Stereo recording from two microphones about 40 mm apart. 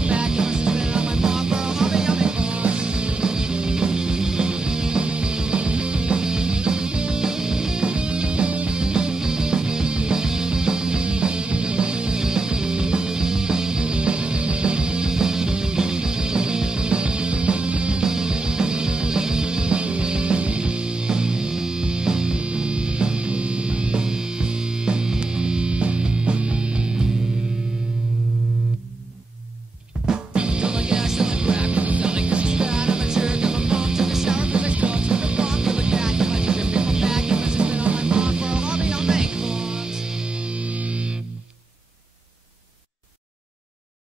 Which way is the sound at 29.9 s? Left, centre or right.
Right.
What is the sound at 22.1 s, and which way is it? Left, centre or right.
Music, centre.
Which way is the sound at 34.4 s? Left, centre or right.
Right.